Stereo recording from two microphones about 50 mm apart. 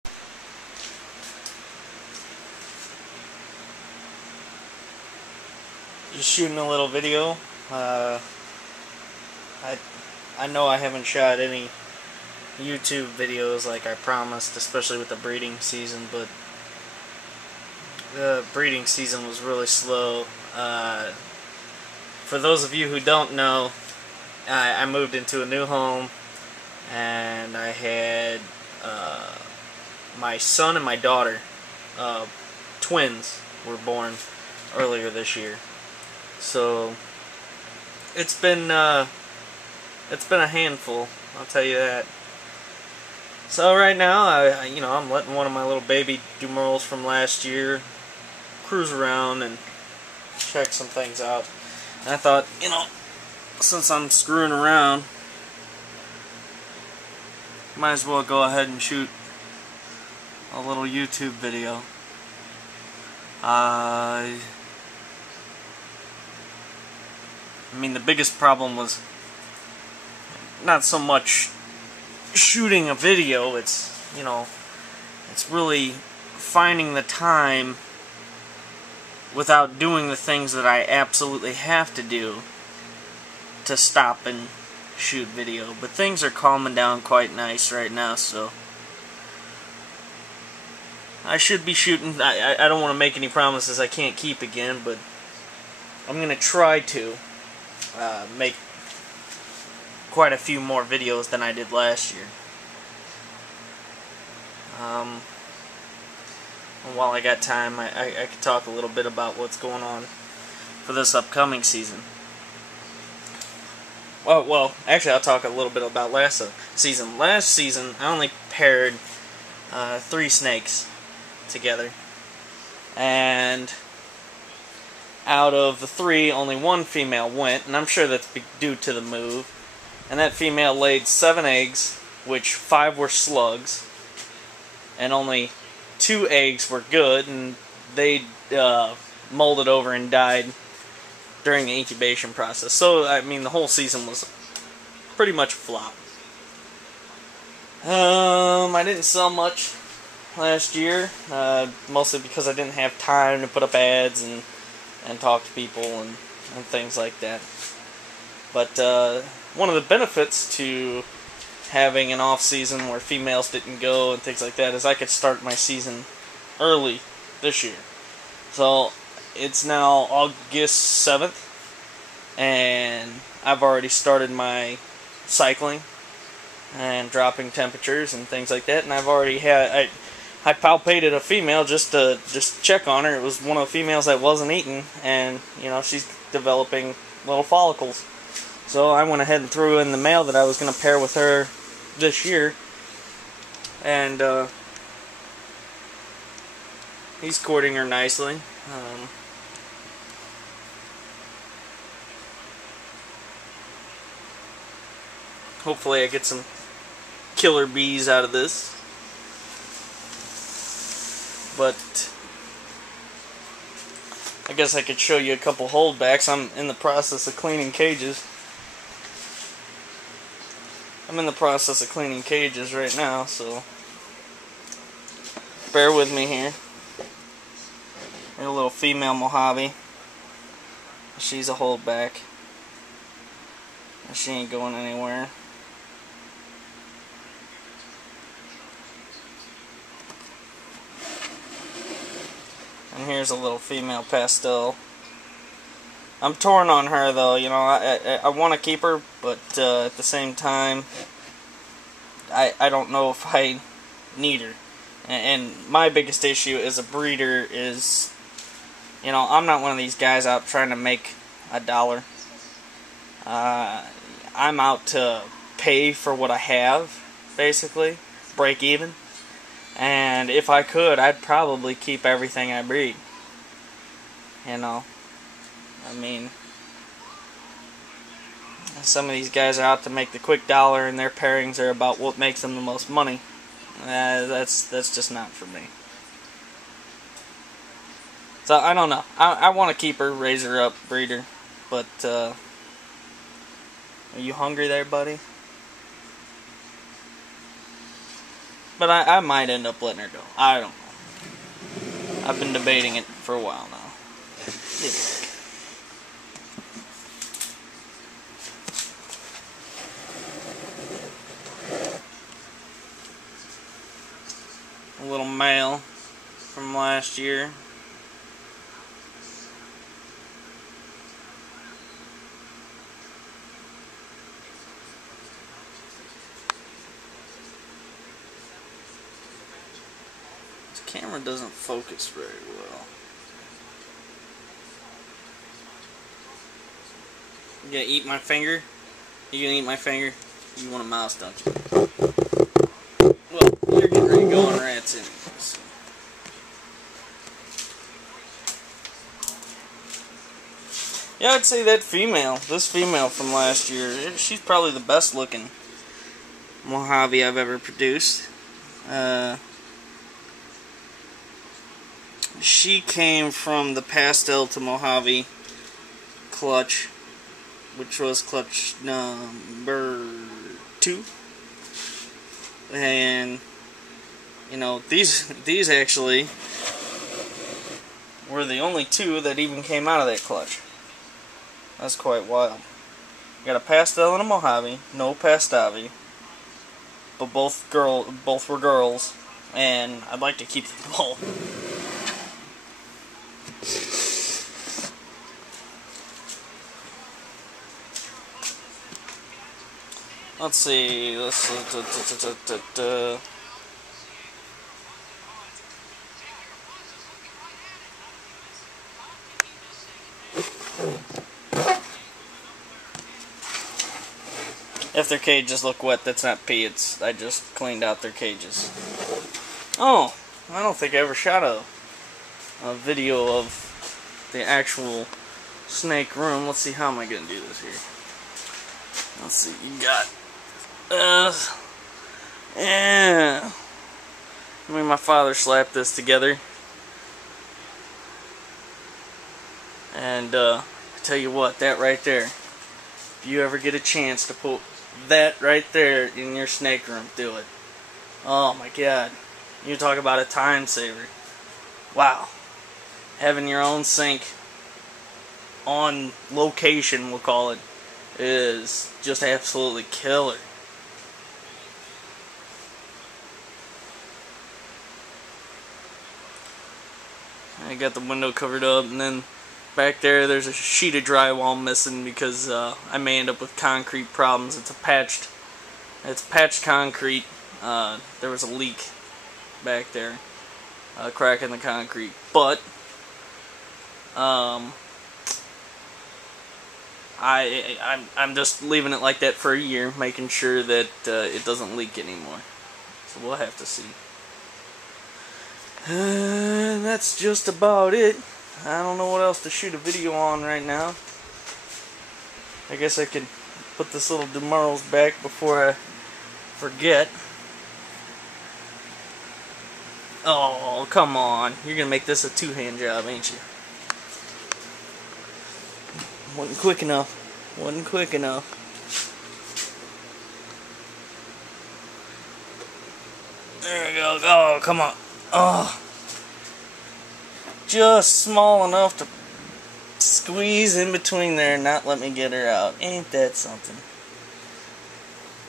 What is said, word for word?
Just shooting a little video. Uh, I I know I haven't shot any YouTube videos like I promised, especially with the breeding season, but the breeding season was really slow. Uh, for those of you who don't know, I, I moved into a new home, and I had uh, my son and my daughter, uh, twins, were born earlier this year. So it's been uh, it's been a handful, I'll tell you that. So right now, I you know I'm letting one of my little baby Dumerals from last year cruise around and check some things out. And I thought, you know, since I'm screwing around, might as well go ahead and shoot a little YouTube video. Uh, I mean, the biggest problem was not so much shooting a video, it's, you know, it's really finding the time without doing the things that I absolutely have to do to stop and shoot video. But things are calming down quite nice right now, so I should be shooting. I, I don't want to make any promises I can't keep again, but I'm going to try to uh, make quite a few more videos than I did last year. Um, and while I got time, I, I, I could talk a little bit about what's going on for this upcoming season. Well, well, actually, I'll talk a little bit about last season. Last season, I only paired uh, three snakes together, and out of the three, only one female went, and I'm sure that's due to the move. And that female laid seven eggs, which five were slugs, and only two eggs were good, and they uh, molded over and died during the incubation process. So, I mean, the whole season was pretty much a flop. Um, I didn't sell much last year, uh, mostly because I didn't have time to put up ads and, and talk to people and, and things like that. But, uh... one of the benefits to having an off-season where females didn't go and things like that is I could start my season early this year. So it's now August seventh, and I've already started my cycling and dropping temperatures and things like that. And I've already had I, I palpated a female just to just check on her. It was one of the females that wasn't eating, and you know she's developing little follicles. So I went ahead and threw in the male that I was going to pair with her this year, and uh, he's courting her nicely. Um, hopefully I get some killer bees out of this. But I guess I could show you a couple holdbacks. I'm in the process of cleaning cages. I'm in the process of cleaning cages right now, so bear with me here. Got a little female Mojave. She's a holdback. She ain't going anywhere. And here's a little female pastel. I'm torn on her though, you know, I, I, I want to keep her, but uh, at the same time, I, I don't know if I need her. And, and my biggest issue as a breeder is, you know, I'm not one of these guys out trying to make a dollar. Uh, I'm out to pay for what I have, basically, break even. And if I could, I'd probably keep everything I breed. You know. I mean, some of these guys are out to make the quick dollar, and their pairings are about what makes them the most money. Uh, that's that's just not for me. So, I don't know. I, I want to keep her, raise her up, breed her. But, uh... are you hungry there, buddy? But I, I might end up letting her go. I don't know. I've been debating it for a while now. Yeah. A little male from last year. This camera doesn't focus very well. You gonna eat my finger? You gonna eat my finger? You want a mouse, don't you? Well, you're getting ready to go on rats anyways. Yeah, I'd say that female, this female from last year, she's probably the best looking Mojave I've ever produced. Uh, she came from the Pastel to Mojave clutch, which was clutch number two. And, you know, these these actually were the only two that even came out of that clutch. That's quite wild. You got a Pastel and a Mojave, no Pastavi, but both girl, both were girls, and I'd like to keep them all. Let's see. Let's. Uh, da, da, da, da, da. If their cages look wet, that's not pee. It's I just cleaned out their cages. Oh, I don't think I ever shot a a video of the actual snake room. Let's see, how am I gonna do this here? Let's see. You got. Uh, yeah. I mean, my father slapped this together. And, uh, I tell you what, that right there, if you ever get a chance to put that right there in your snake room, do it. Oh my God. You talk about a time saver. Wow. Having your own sink on location, we'll call it, is just absolutely killer. I got the window covered up, and then back there there's a sheet of drywall missing because uh, I may end up with concrete problems. It's a patched, it's patched concrete. Uh, there was a leak back there, a crack in the concrete, but um, I I'm I'm just leaving it like that for a year, making sure that uh, it doesn't leak anymore. So we'll have to see. And that's just about it. I don't know what else to shoot a video on right now. I guess I could put this little Dumerals back before I forget. Oh, come on. You're going to make this a two-hand job, ain't you? Wasn't quick enough. Wasn't quick enough. There we go. Oh, come on. Oh, just small enough to squeeze in between there and not let me get her out. Ain't that something?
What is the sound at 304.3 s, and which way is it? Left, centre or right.
Hiss, centre.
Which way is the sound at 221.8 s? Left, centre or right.
Centre.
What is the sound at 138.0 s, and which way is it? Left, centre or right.
Speech, centre.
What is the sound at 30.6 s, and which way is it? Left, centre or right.
Speech, centre.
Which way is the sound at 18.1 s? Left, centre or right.
Centre.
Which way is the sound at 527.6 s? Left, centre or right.
Centre.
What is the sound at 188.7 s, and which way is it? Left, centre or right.
Speech, right.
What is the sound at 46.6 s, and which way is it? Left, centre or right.
Speech, centre.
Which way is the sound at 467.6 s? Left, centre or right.
Centre.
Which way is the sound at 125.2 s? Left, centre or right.
Centre.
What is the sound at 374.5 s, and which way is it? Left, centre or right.
Speech, centre.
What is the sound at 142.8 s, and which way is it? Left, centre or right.
Mantra, centre.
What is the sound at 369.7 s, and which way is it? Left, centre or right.
Speech, centre.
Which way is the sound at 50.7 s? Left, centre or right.
Centre.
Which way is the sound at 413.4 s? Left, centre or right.
Centre.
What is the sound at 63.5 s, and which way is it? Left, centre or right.
Mantra, centre.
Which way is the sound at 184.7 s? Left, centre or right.
Right.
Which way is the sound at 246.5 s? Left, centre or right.
Centre.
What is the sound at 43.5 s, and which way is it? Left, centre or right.
Speech, centre.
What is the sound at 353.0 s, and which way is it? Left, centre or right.
Speech, centre.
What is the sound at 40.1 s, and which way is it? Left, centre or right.
Speech, centre.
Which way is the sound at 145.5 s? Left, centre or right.
Centre.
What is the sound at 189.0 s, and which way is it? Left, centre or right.
Speech, right.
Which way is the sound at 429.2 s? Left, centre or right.
Left.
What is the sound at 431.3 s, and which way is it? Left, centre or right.
Speech, centre.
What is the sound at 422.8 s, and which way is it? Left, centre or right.
Speech, centre.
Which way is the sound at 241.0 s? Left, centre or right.
Left.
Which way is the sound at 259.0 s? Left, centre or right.
Centre.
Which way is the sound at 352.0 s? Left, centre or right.
Left.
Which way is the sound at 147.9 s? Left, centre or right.
Centre.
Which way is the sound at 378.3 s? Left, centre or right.
Centre.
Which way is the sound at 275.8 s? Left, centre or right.
Right.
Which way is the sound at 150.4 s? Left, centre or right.
Left.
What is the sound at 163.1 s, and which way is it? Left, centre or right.
Speech, centre.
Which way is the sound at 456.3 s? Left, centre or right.
Right.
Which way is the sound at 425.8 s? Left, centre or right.
Centre.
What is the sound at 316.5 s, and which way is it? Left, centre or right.
Speech, centre.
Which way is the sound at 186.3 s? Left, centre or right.
Right.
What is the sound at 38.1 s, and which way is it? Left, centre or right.
Speech, centre.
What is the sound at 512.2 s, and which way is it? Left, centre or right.
Speech, centre.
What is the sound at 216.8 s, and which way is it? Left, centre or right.
Speech, centre.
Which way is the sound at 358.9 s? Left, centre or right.
Right.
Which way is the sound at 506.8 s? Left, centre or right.
Centre.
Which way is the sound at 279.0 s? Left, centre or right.
Centre.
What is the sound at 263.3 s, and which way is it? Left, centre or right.
Speech, centre.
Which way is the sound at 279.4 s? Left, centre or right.
Centre.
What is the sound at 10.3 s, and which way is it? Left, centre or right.
Speech, centre.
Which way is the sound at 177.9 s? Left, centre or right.
Left.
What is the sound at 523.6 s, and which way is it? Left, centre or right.
A man's voice, centre.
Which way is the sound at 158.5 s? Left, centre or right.
Centre.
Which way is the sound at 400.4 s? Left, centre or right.
Centre.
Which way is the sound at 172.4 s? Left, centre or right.
Centre.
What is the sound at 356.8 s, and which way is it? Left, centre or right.
Speech, centre.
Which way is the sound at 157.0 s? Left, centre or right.
Centre.